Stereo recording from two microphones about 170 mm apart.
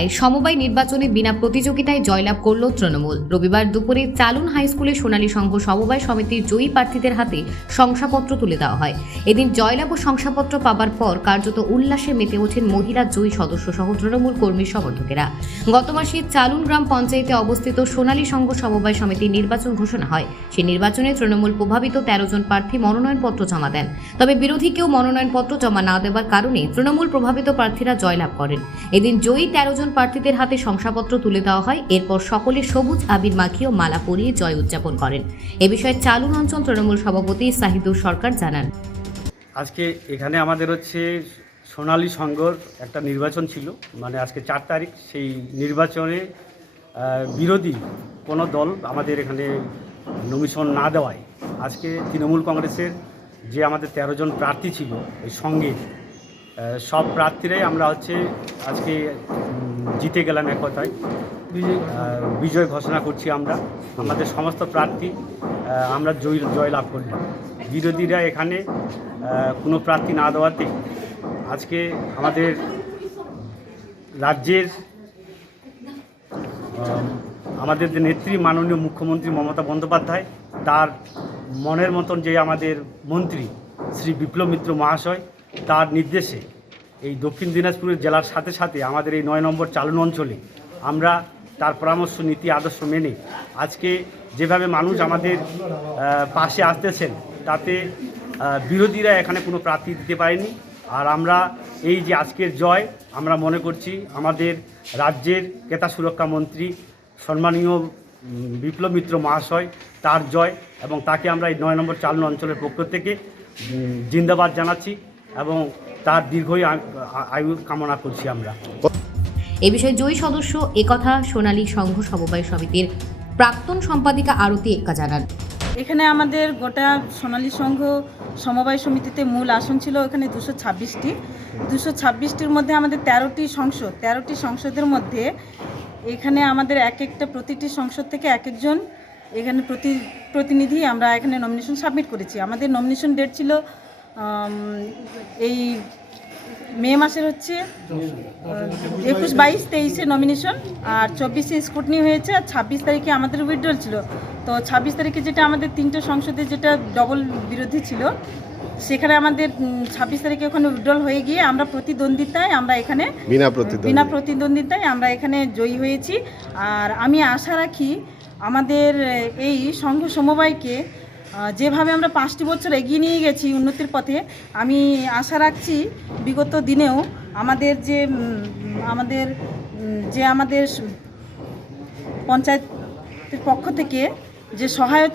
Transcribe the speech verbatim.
সমবায় নির্বাচনে বিনা প্রতিযোগিতায় জয়লাভ করল তৃণমূল। রবিবার দুপুরে চালুন হাই স্কুলে সোনালী সংঘ সমবায় সমিতির জয়ী প্রার্থীদের হাতে শংসাপত্র তুলে দেওয়া হয়। এদিন জয়লাভ ও শংসাপত্র পাবার পর কার্যত উল্লাসে মেতে ওঠেন মহিলা জয়ী সদস্য সহ তৃণমূল কর্মী সমর্থকেরা। গত মাসে চালুন গ্রাম পঞ্চায়েতে অবস্থিত সোনালী সংঘ সমবায় সমিতির নির্বাচন ঘোষণা হয়। সেই নির্বাচনে তৃণমূল প্রভাবিত তেরো জন প্রার্থী মনোনয়নপত্র জমা দেন। তবে বিরোধী কেউ মনোনয়নপত্র জমা না দেওয়ার কারণে তৃণমূল প্রভাবিত প্রার্থীরা জয়লাভ করেন। এদিন জয়ী তেরো জন প্রার্থীদের হাতে শংসাপত্র তুলে দেওয়া হয়। এরপর সকলে সবুজ আবির মাখিয়ে ও মালা পরিয়ে জয় উদযাপন করেন। এ বিষয়ে চালুন অঞ্চল তৃণমূল সভাপতি সাহিদুর সরকার জানান, আজকে এখানে আমাদের হচ্ছে সোনালী সংঘর একটা নির্বাচন ছিল, মানে আজকে চার তারিখ। সেই নির্বাচনে বিরোধী কোনো দল আমাদের এখানে নমিশন না দেওয়ায় আজকে তৃণমূল কংগ্রেসের যে আমাদের তেরো জন প্রার্থী ছিল এই সঙ্গে সব প্রার্থীরাই আমরা হচ্ছে আজকে জিতে গেলাম। এক কথায় বিজয় ঘোষণা করছি আমরা। আমাদের সমস্ত প্রার্থী আমরা জয় জয় লাভ করলাম। বিরোধীরা এখানে কোনো প্রার্থী না দেওয়াতে আজকে আমাদের রাজ্যের আমাদের যে নেত্রী মাননীয় মুখ্যমন্ত্রী মমতা বন্দ্যোপাধ্যায়, তার মনের মতন যে আমাদের মন্ত্রী শ্রী বিপ্লব মিত্র মহাশয়, তার নির্দেশে এই দক্ষিণ দিনাজপুরের জেলার সাথে সাথে আমাদের এই নয় নম্বর চালুন অঞ্চলে আমরা তার পরামর্শ নীতি আদর্শ মেনে আজকে যেভাবে মানুষ আমাদের পাশে আসতেছেন, তাতে বিরোধীরা এখানে কোনো প্রার্থী দিতে পারেনি। আর আমরা এই যে আজকের জয় আমরা মনে করছি আমাদের রাজ্যের ক্রেতা সুরক্ষা মন্ত্রী সম্মানীয় বিপ্লব মিত্র মহাশয়, তার জয়, এবং তাকে আমরা এই নয় নম্বর চালুন অঞ্চলের পক্ষ থেকে জিন্দাবাদ জানাচ্ছি এবং তার দীর্ঘই আয়ু কামনা করছি আমরা। এ বিষয়ে জয়ী সদস্য একথা সোনালী সংঘ সমবায় সমিতির প্রাক্তন সম্পাদিকা আরতি এক্কা জানান, এখানে আমাদের গোটা সোনালী সংঘ সমবায় সমিতিতে মূল আসন ছিল এখানে দুশো ছাব্বিশটি দুশো ছাব্বিশটির মধ্যে আমাদের তেরোটি সংসদ তেরোটি সংসদের মধ্যে এখানে আমাদের এক একটা প্রতিটি সংসদ থেকে এক একজন এখানে প্রতি প্রতিনিধি আমরা এখানে নমিনেশন সাবমিট করেছি। আমাদের নমিনেশন ডেট ছিল এই মে মাসের হচ্ছে একুশ বাইশ তেইশে নমিনেশন, আর চব্বিশে স্ক্রুটনি হয়েছে, আর ছাব্বিশ তারিখে আমাদের উইথড্রল ছিল। তো ছাব্বিশ তারিখে যেটা আমাদের তিনটে সংসদে যেটা ডবল বিরোধী ছিল, সেখানে আমাদের ছাব্বিশ তারিখে ওখানে উইথড্রল হয়ে গিয়ে আমরা প্রতিদ্বন্দ্বিতায় আমরা এখানে বিনা প্রতিদ্বন্দ্বিতায় আমরা এখানে জয়ী হয়েছি। আর আমি আশা রাখি আমাদের এই সংঘ সমবায়কে যেভাবে আমরা পাঁচটি বছর এগিয়ে নিয়ে গেছি উন্নতির পথে, আমি আশা রাখছি বিগত দিনেও আমাদের যে আমাদের যে আমাদের পঞ্চায়েতের পক্ষ থেকে যে সহায়তা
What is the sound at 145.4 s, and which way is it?
A woman's voice, 30° left (ahead or behind).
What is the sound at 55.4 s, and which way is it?
A man's voice, 20° left (ahead or behind).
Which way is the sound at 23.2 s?
Centre (ahead or behind).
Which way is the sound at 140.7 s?
10° left (ahead or behind).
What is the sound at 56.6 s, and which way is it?
Speech, 10° left (ahead or behind).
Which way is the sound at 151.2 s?
25° left (ahead or behind).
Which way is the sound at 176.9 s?
15° left (ahead or behind).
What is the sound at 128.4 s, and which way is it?
Speech, 5° left (ahead or behind).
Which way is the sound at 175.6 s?
35° left (ahead or behind).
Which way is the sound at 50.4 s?
10° left (ahead or behind).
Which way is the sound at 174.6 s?
35° left (ahead or behind).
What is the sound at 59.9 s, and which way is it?
Speech, 10° left (ahead or behind).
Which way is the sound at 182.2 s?
10° left (ahead or behind).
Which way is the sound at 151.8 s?
Centre (ahead or behind).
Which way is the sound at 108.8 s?
10° left (ahead or behind).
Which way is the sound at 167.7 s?
30° left (ahead or behind).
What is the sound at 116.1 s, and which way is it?
A man's voice, 10° left (ahead or behind).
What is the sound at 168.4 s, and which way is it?
A woman's voice, 15° left (ahead or behind).